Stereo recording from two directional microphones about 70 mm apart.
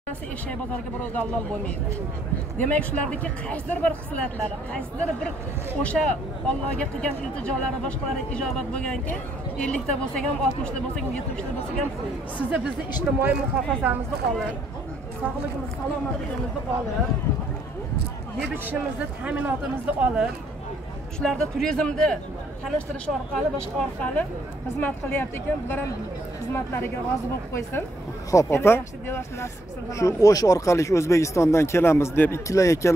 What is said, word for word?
Eşeğe bozorga bir dallol bo'lmaydi. Demak, shulardagi qaysidir bir xislatlari, qaysidir bir o'sha Allohga qilgan iltijolari boshqalari ijobat bo'lganki, ellik ta bo'lsa ham, oltmish ta bo'lsa ham, yetmish ta bo'lsa ham, sizni bizni ijtimoiy muhofazamizni olib, sog'ligimizni, salomatligimizni olib, yeb ichishimizni, ta'minotimizni olib, shularda turizmni tanishtirish orqali, boshqa orqali xizmat qilyapti ekan, bular ham xizmatlariga rozi bo'lib qo'ysin. Xo'p, opa. Shu O'sh orqali O'zbekistondan kelamiz deb ikkilanayotgan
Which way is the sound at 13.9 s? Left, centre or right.
Right.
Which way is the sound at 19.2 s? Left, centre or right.
Right.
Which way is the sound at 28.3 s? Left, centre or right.
Left.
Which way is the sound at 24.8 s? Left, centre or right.
Left.